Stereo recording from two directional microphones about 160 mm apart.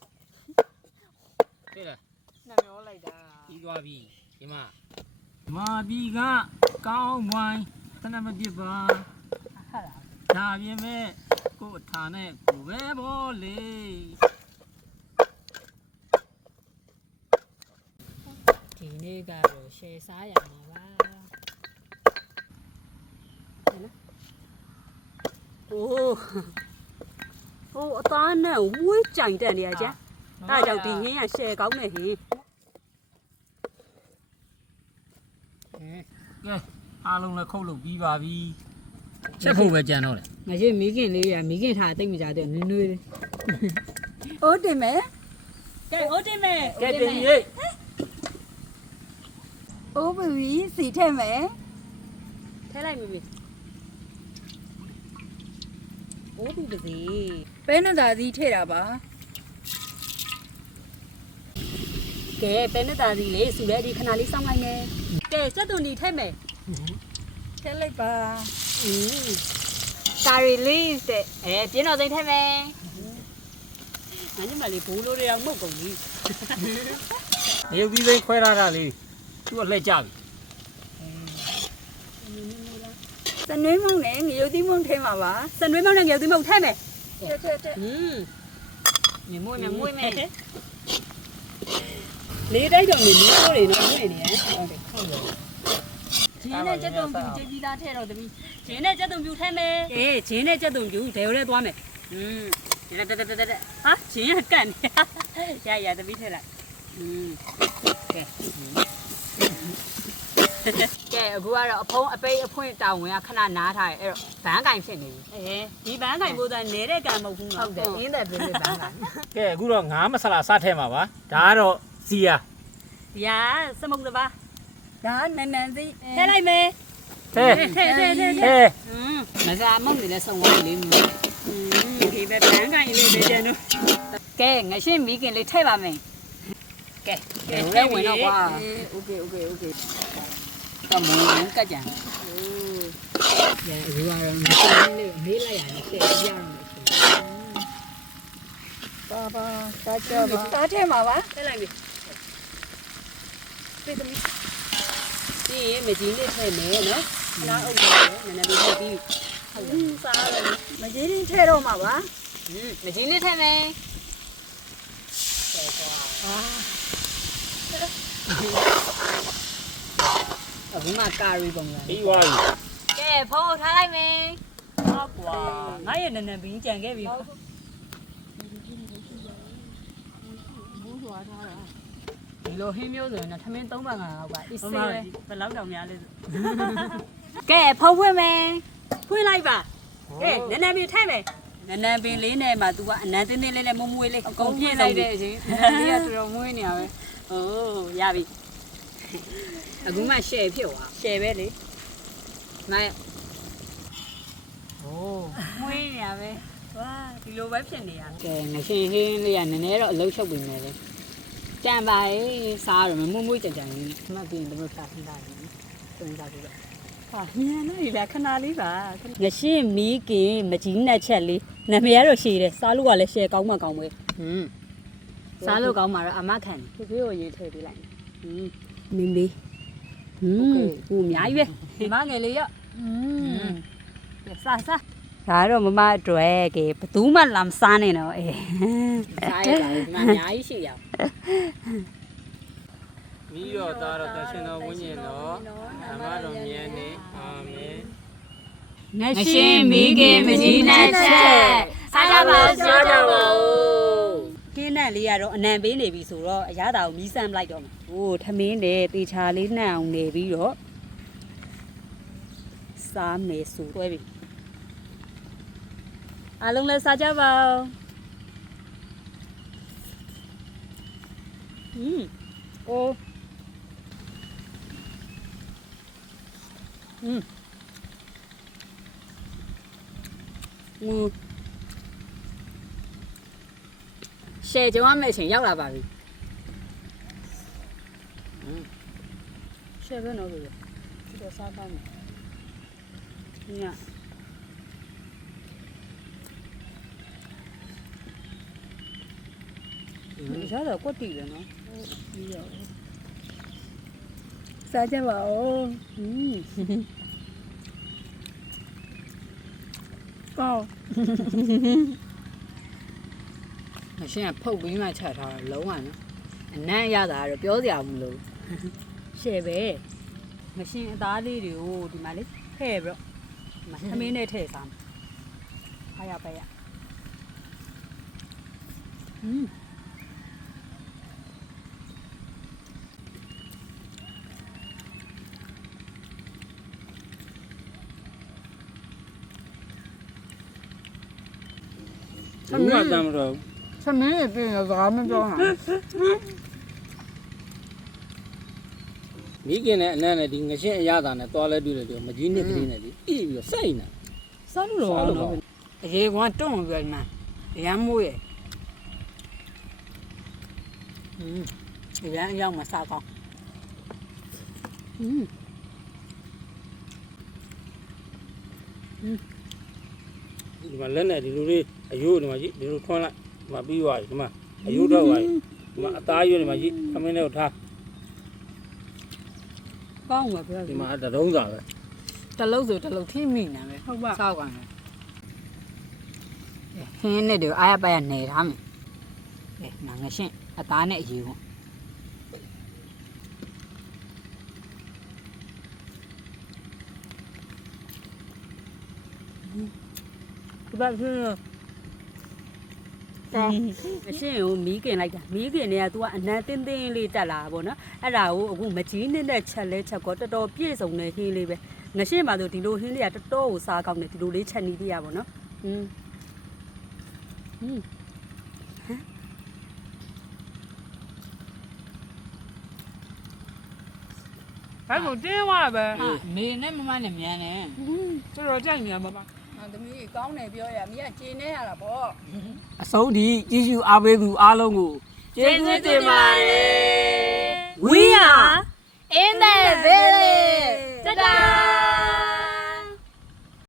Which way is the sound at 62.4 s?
85° right.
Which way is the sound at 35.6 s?
90° right.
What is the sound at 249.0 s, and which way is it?
Speech, 5° right (ahead or behind).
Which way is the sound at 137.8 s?
80° right.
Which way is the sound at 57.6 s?
90° right.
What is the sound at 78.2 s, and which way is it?
Cutlery, 20° right (ahead or behind).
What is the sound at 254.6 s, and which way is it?
Speech, 15° right (ahead or behind).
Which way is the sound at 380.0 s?
10° right (ahead or behind).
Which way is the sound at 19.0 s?
45° right (ahead or behind).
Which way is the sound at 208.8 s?
40° right (ahead or behind).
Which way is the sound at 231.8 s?
25° right (ahead or behind).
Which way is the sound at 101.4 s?
55° right (ahead or behind).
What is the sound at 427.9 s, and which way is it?
Speech, 30° left (ahead or behind).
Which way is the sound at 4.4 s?
90° right.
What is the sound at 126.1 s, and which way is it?
Speech, 50° right (ahead or behind).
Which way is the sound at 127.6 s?
90° right.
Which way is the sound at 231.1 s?
40° right (ahead or behind).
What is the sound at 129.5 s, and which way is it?
Speech, 65° right (ahead or behind).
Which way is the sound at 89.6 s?
45° right (ahead or behind).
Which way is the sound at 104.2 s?
90° right.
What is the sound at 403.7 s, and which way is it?
Speech, 15° right (ahead or behind).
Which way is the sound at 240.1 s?
90° right.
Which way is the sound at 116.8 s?
10° right (ahead or behind).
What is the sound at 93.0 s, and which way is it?
Speech, 10° right (ahead or behind).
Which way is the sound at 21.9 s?
10° right (ahead or behind).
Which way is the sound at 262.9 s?
55° right (ahead or behind).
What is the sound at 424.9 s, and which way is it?
Speech, 10° right (ahead or behind).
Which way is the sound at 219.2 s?
45° right (ahead or behind).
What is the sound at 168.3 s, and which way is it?
Wild animals, centre (ahead or behind).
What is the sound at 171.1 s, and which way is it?
Speech, 60° right (ahead or behind).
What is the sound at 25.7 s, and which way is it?
Speech, 20° right (ahead or behind).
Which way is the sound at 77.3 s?
5° right (ahead or behind).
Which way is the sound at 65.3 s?
20° right (ahead or behind).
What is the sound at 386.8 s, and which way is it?
Speech, 10° right (ahead or behind).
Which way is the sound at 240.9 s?
20° left (ahead or behind).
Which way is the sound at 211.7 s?
30° right (ahead or behind).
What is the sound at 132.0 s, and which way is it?
Speech, 85° right.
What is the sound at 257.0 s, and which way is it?
Speech, 15° right (ahead or behind).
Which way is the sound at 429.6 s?
Centre (ahead or behind).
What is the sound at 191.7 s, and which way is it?
Speech, 90° right.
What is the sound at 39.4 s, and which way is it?
Speech, 90° right.